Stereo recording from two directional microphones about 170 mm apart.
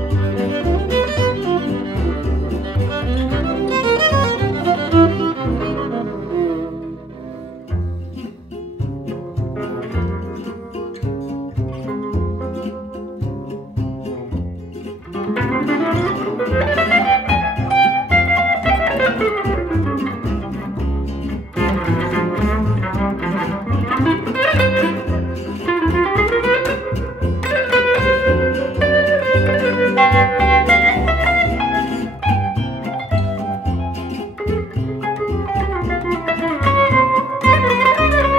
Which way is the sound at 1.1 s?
30° right (ahead or behind).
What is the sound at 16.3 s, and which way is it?
Music, centre (ahead or behind).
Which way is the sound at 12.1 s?
40° left (ahead or behind).